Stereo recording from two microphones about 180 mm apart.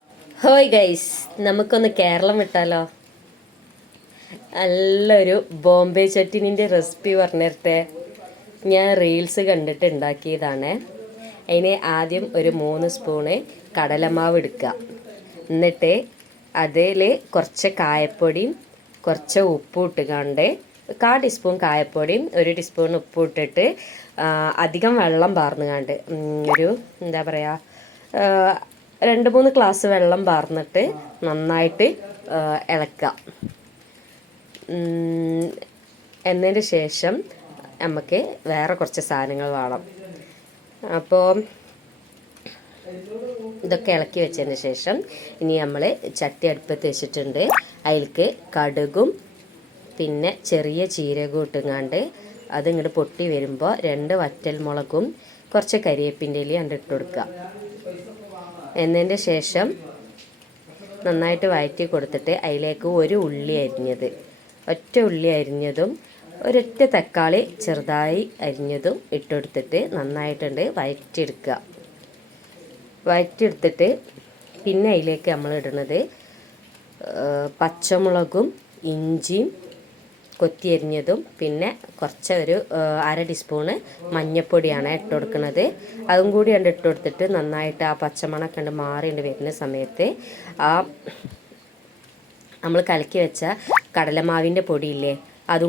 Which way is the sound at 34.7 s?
10° left (ahead or behind).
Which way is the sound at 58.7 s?
15° left (ahead or behind).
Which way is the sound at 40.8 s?
20° left (ahead or behind).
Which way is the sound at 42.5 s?
15° left (ahead or behind).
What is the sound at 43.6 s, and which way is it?
Speech, 20° left (ahead or behind).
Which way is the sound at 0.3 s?
20° left (ahead or behind).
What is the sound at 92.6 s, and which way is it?
Speech, 10° left (ahead or behind).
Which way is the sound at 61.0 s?
10° left (ahead or behind).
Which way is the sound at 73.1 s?
15° left (ahead or behind).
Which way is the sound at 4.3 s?
20° left (ahead or behind).